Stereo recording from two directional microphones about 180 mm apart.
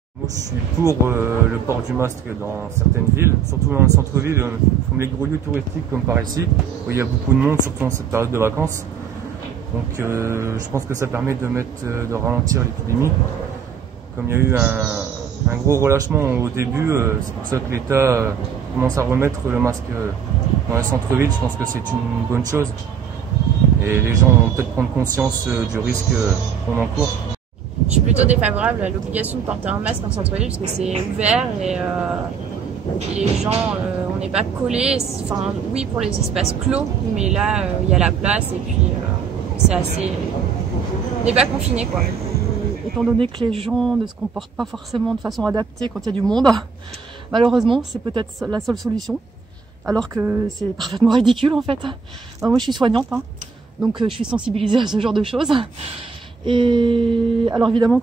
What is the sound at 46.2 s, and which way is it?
Speech, centre (ahead or behind).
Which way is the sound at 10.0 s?
15° right (ahead or behind).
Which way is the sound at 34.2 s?
5° right (ahead or behind).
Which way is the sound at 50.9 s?
25° right (ahead or behind).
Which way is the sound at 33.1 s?
35° right (ahead or behind).